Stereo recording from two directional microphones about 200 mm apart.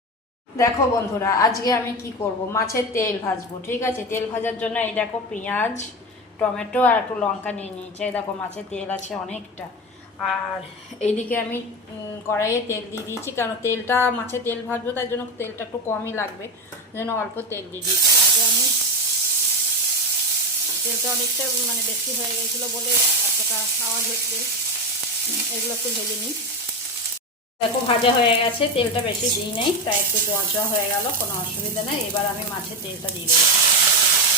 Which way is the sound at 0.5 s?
15° left (ahead or behind).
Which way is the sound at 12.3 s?
15° left (ahead or behind).